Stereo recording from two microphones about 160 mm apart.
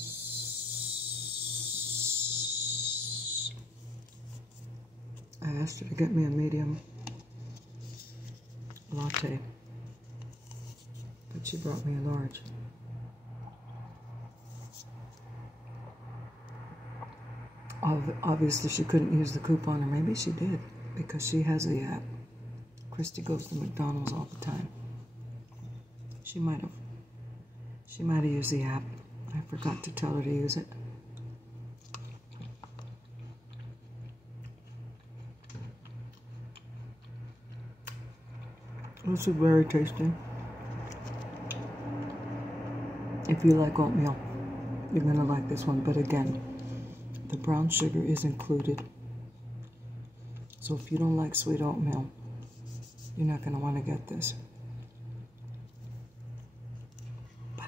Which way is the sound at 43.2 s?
20° right (ahead or behind).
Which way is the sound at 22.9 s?
15° right (ahead or behind).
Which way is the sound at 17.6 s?
15° right (ahead or behind).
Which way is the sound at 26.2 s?
15° right (ahead or behind).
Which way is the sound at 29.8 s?
15° right (ahead or behind).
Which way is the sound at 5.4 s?
20° right (ahead or behind).